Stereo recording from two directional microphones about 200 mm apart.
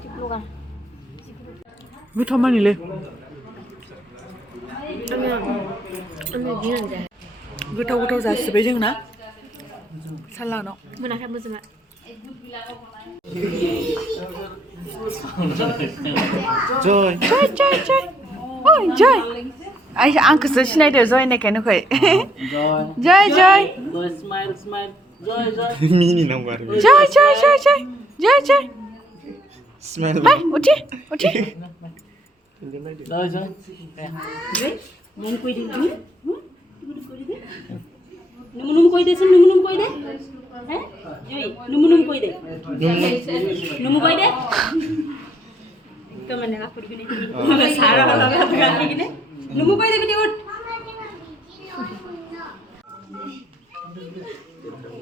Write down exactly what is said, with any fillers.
집로 왜 더 많이 내? 아니야. 아니 미안해. गोथाव गोथाव जासिबाय जोंना सालानाव मोनाखै मोजोमा जय जय जय जय ओइ जय आइ आंखौसो सिनायदो जय होननायखाय नुखै जय जय स्माइल स्माइल जय जय मिनि नांगौ आरो जय जय जय जय जय जय स्माइल हाय उठि उठि जय जय मन कइदिं नुम नुम कइ दे नुम नुम कइ दे हैं जय नुम नुम कइ दे नुम कइ दे कमने का पुरबिने मला सारा लगा गाली किने नुम कइ दे बिनी उठ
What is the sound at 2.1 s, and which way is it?
Speech, 5° right (ahead or behind).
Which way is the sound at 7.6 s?
5° left (ahead or behind).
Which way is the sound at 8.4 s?
25° left (ahead or behind).